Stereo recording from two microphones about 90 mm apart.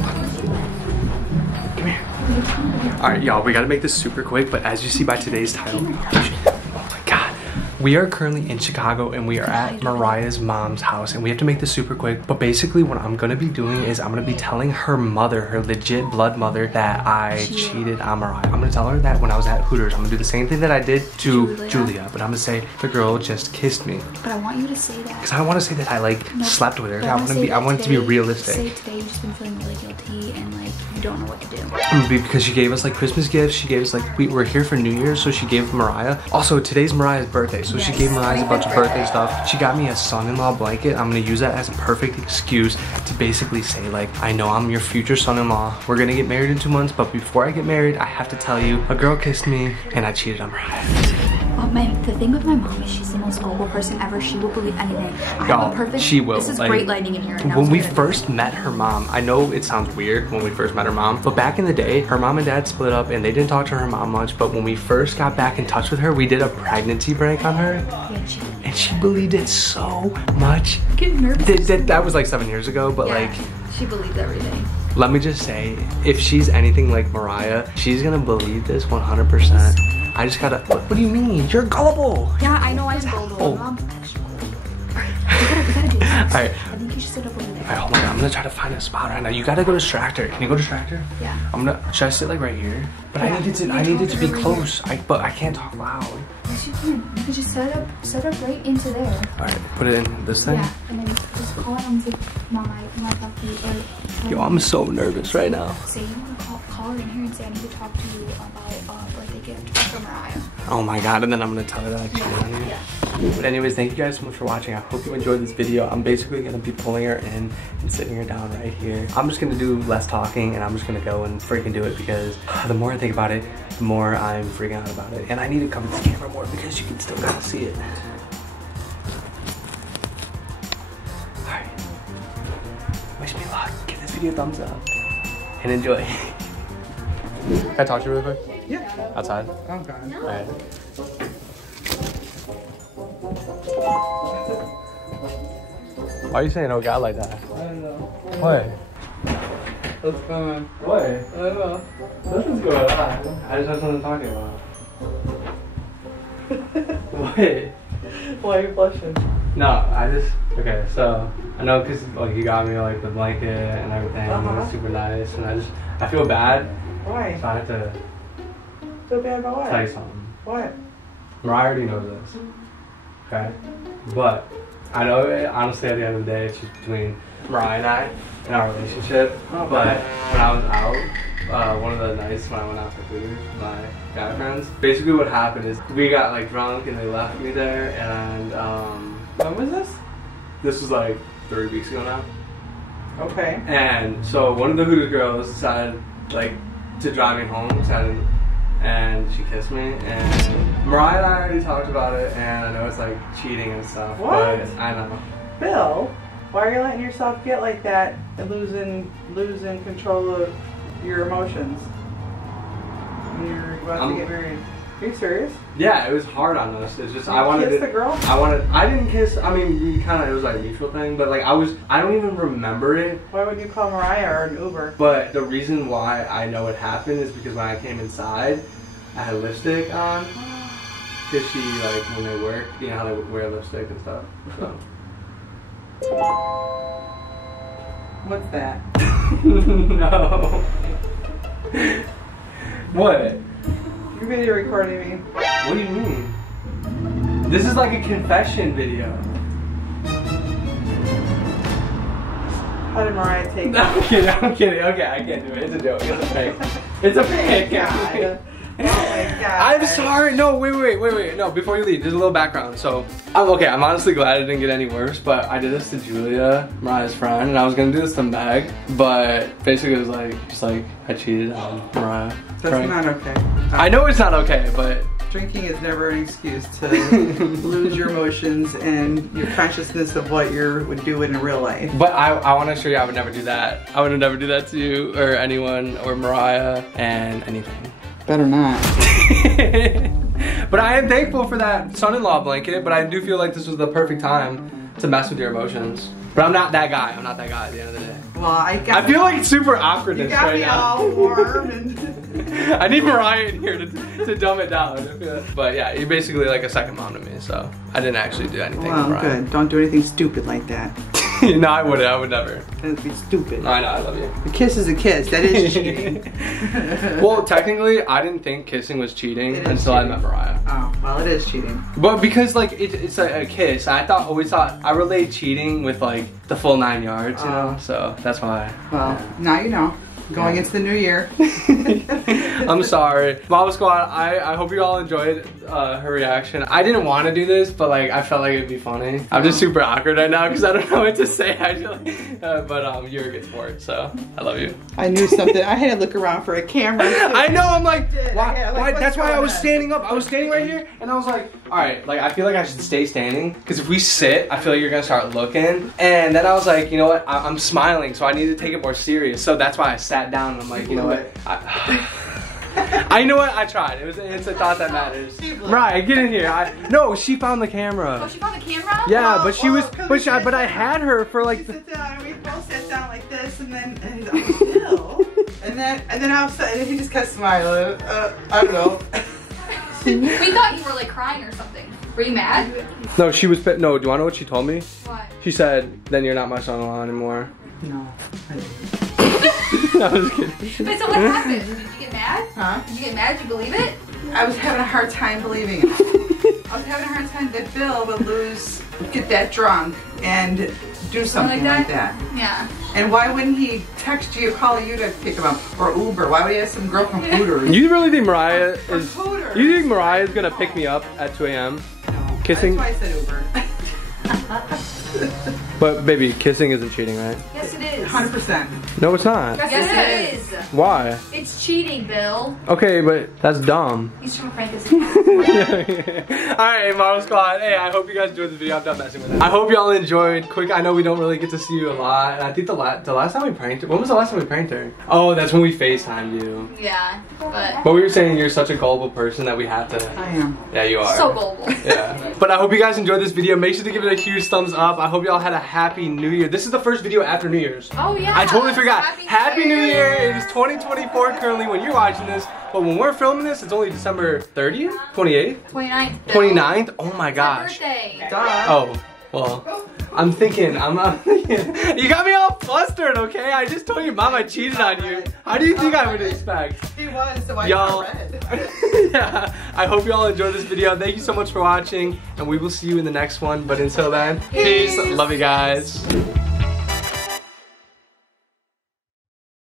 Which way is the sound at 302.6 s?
20° right (ahead or behind).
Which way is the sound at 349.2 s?
15° right (ahead or behind).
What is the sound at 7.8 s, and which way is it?
Speech, 15° right (ahead or behind).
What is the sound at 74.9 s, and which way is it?
Speech, 10° right (ahead or behind).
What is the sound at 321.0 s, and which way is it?
Speech, 20° left (ahead or behind).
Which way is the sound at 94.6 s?
Centre (ahead or behind).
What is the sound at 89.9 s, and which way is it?
Speech, 15° right (ahead or behind).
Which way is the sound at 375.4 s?
20° left (ahead or behind).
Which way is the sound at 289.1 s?
15° right (ahead or behind).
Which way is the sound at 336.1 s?
15° right (ahead or behind).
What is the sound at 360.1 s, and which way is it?
Speech, 15° right (ahead or behind).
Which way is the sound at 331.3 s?
15° right (ahead or behind).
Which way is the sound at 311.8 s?
10° right (ahead or behind).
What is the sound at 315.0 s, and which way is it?
Speech, 10° left (ahead or behind).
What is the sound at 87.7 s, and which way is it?
Speech, 20° right (ahead or behind).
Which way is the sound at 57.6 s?
15° right (ahead or behind).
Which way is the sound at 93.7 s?
20° left (ahead or behind).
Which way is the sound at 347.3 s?
10° right (ahead or behind).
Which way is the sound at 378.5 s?
20° left (ahead or behind).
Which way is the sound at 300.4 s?
25° right (ahead or behind).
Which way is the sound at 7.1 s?
15° right (ahead or behind).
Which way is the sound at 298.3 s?
20° left (ahead or behind).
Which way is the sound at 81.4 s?
10° left (ahead or behind).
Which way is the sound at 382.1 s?
20° left (ahead or behind).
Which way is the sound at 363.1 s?
5° right (ahead or behind).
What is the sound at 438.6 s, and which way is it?
Speech, 20° right (ahead or behind).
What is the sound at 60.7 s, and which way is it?
Speech, 10° right (ahead or behind).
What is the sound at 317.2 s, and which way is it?
Speech, 15° right (ahead or behind).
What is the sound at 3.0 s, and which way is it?
Speech, 15° left (ahead or behind).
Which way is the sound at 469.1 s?
20° right (ahead or behind).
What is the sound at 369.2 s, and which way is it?
Speech, 20° left (ahead or behind).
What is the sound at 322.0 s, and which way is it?
Speech, 15° right (ahead or behind).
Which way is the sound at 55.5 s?
15° right (ahead or behind).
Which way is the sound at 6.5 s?
5° left (ahead or behind).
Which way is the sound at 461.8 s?
15° right (ahead or behind).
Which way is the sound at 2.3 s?
20° right (ahead or behind).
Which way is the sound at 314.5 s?
10° right (ahead or behind).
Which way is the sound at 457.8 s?
20° left (ahead or behind).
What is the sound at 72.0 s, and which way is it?
Speech, 15° right (ahead or behind).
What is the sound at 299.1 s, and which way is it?
Speech, 10° right (ahead or behind).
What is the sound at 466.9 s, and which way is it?
Speech, 15° left (ahead or behind).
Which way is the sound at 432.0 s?
20° right (ahead or behind).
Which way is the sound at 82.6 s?
25° left (ahead or behind).